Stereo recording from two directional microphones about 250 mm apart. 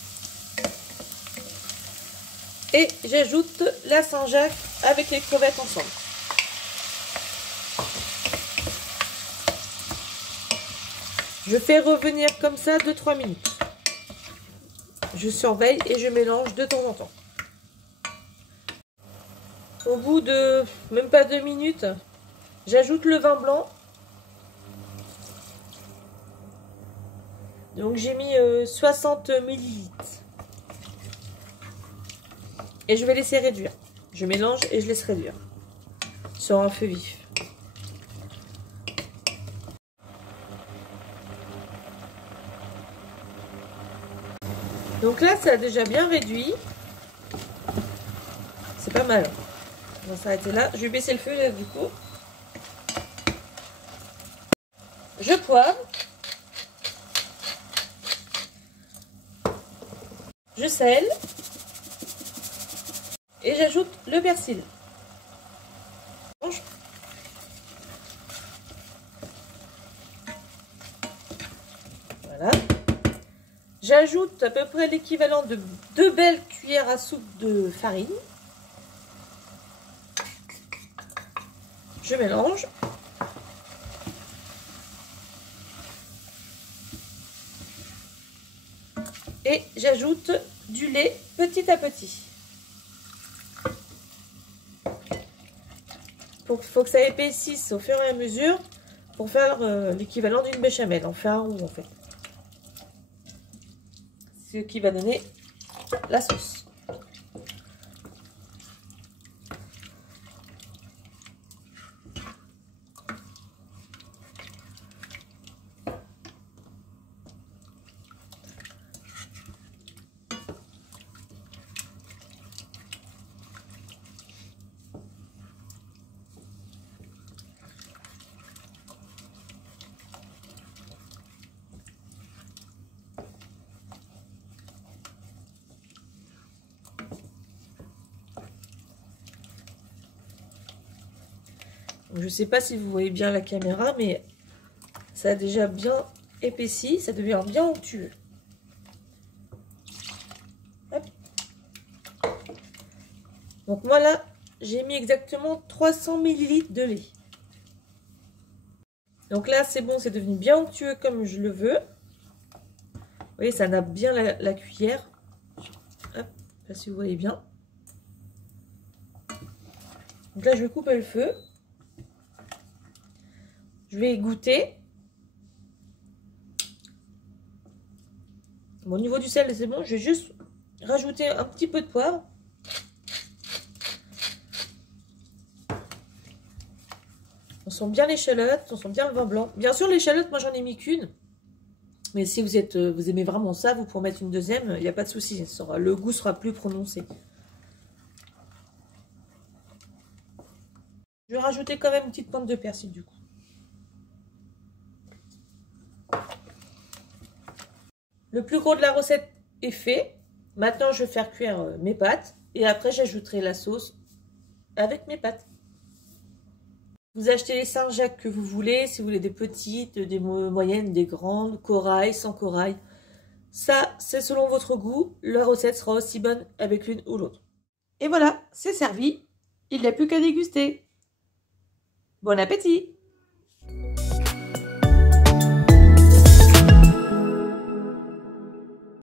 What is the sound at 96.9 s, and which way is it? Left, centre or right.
Speech, left.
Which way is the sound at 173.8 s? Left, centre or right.
Left.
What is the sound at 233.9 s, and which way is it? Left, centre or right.
Music, centre.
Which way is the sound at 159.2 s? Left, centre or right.
Left.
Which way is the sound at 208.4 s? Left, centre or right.
Left.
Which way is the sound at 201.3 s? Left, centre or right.
Left.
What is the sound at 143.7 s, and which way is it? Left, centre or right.
Speech, left.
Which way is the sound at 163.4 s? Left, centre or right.
Left.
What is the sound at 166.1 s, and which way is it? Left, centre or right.
Speech, left.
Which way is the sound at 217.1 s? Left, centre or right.
Left.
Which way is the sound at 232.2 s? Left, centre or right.
Centre.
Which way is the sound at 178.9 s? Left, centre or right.
Left.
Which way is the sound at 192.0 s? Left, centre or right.
Left.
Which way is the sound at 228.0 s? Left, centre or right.
Centre.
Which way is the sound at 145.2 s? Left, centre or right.
Left.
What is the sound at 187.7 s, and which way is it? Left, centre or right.
Speech, left.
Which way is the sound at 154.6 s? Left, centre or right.
Left.